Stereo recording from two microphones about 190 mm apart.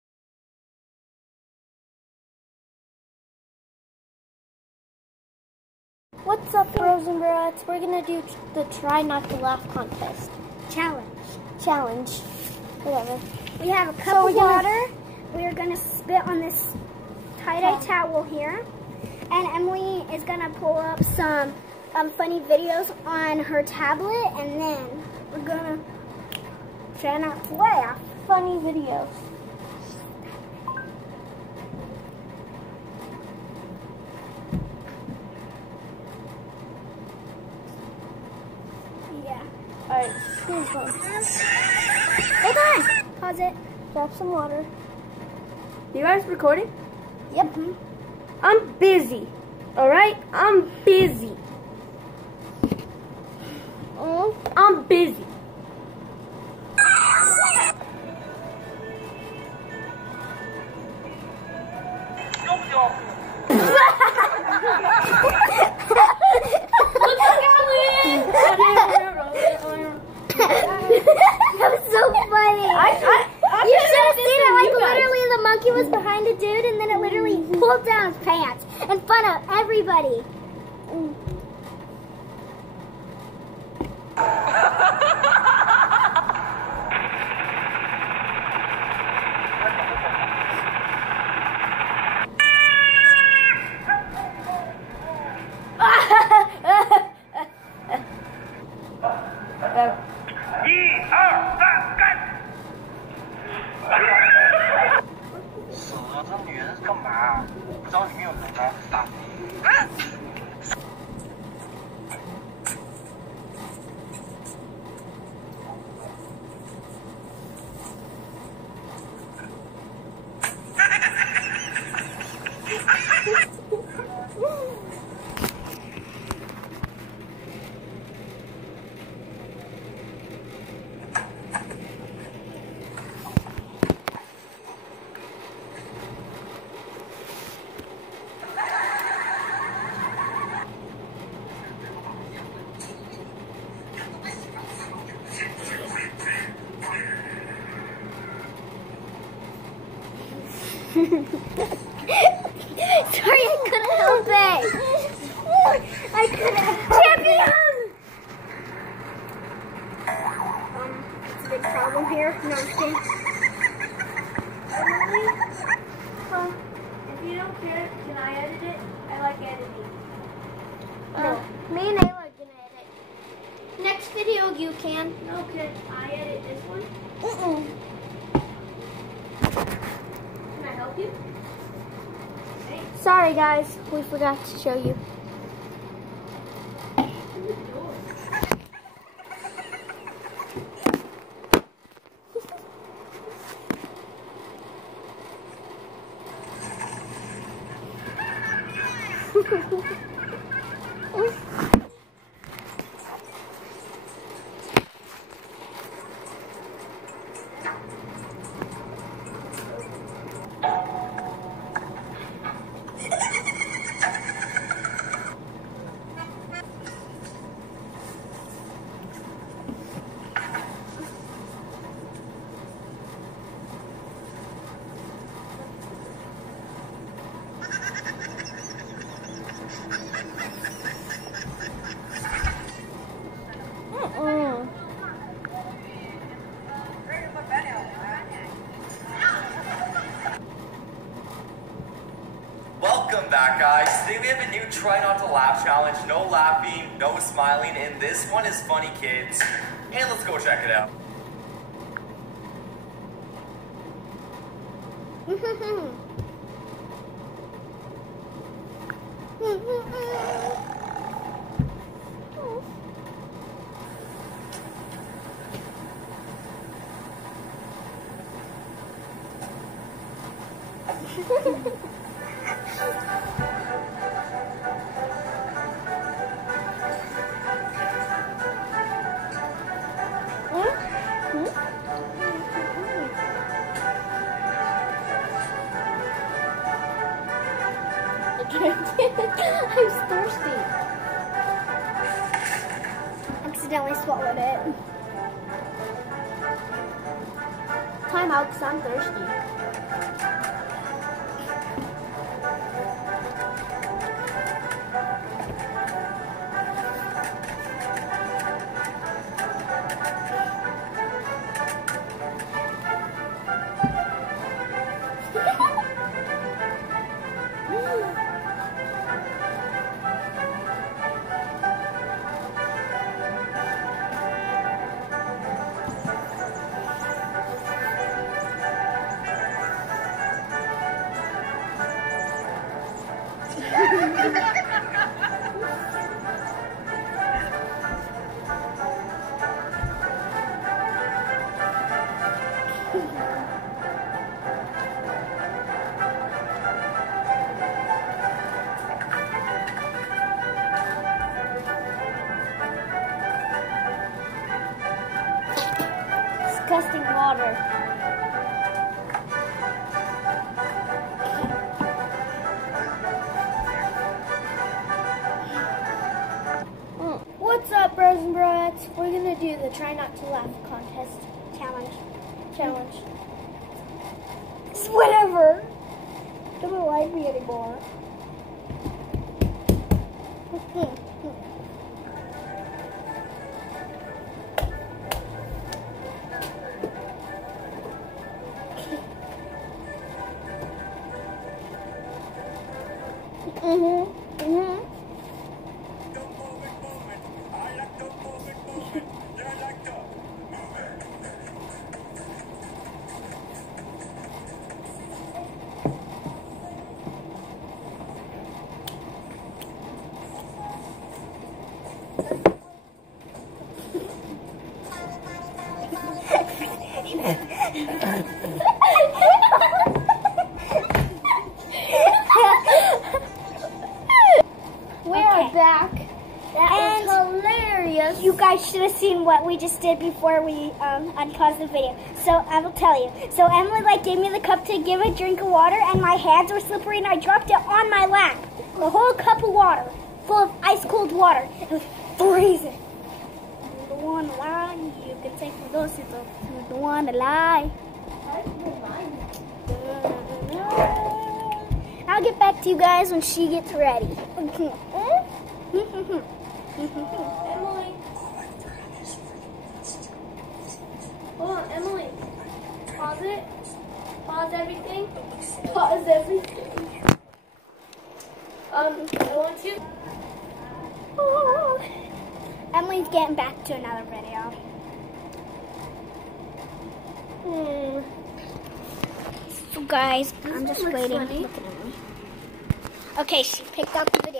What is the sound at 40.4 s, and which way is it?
Neigh, 40° right (ahead or behind).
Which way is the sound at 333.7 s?
45° right (ahead or behind).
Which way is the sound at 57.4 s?
40° right (ahead or behind).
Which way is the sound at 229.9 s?
45° right (ahead or behind).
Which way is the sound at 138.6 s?
55° left (ahead or behind).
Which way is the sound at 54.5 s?
5° right (ahead or behind).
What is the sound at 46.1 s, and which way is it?
Speech, 10° right (ahead or behind).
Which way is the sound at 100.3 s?
40° right (ahead or behind).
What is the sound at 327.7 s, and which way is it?
Music, 45° right (ahead or behind).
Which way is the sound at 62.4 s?
35° right (ahead or behind).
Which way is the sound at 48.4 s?
5° right (ahead or behind).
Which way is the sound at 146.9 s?
50° left (ahead or behind).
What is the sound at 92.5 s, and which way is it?
Cat, 40° right (ahead or behind).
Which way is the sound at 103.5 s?
40° right (ahead or behind).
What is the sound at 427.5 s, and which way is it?
Cat, 20° right (ahead or behind).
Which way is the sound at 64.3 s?
35° right (ahead or behind).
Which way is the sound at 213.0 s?
45° right (ahead or behind).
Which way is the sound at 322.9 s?
45° right (ahead or behind).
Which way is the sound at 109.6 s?
40° right (ahead or behind).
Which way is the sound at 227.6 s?
45° right (ahead or behind).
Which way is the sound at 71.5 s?
10° left (ahead or behind).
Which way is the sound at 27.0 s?
10° left (ahead or behind).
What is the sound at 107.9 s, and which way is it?
Vehicle, 40° right (ahead or behind).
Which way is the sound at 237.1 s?
45° right (ahead or behind).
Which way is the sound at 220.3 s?
45° right (ahead or behind).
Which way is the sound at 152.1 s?
25° left (ahead or behind).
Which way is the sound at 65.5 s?
10° left (ahead or behind).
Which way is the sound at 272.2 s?
45° right (ahead or behind).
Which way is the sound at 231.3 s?
45° right (ahead or behind).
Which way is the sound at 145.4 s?
55° left (ahead or behind).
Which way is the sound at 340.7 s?
45° right (ahead or behind).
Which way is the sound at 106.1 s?
40° right (ahead or behind).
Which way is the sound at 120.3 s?
40° right (ahead or behind).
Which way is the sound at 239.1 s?
45° right (ahead or behind).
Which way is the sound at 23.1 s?
5° left (ahead or behind).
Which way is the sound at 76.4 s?
10° left (ahead or behind).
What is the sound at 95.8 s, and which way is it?
Laughter, centre (ahead or behind).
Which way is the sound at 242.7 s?
45° right (ahead or behind).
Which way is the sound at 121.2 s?
40° right (ahead or behind).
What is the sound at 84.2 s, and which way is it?
Snicker, 40° right (ahead or behind).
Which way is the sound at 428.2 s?
Centre (ahead or behind).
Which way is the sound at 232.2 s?
45° right (ahead or behind).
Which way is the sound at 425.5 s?
25° right (ahead or behind).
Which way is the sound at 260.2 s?
40° right (ahead or behind).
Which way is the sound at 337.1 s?
45° right (ahead or behind).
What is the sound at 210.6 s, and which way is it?
Music, 45° right (ahead or behind).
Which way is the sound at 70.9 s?
10° right (ahead or behind).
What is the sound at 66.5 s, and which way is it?
Chuckle, 5° left (ahead or behind).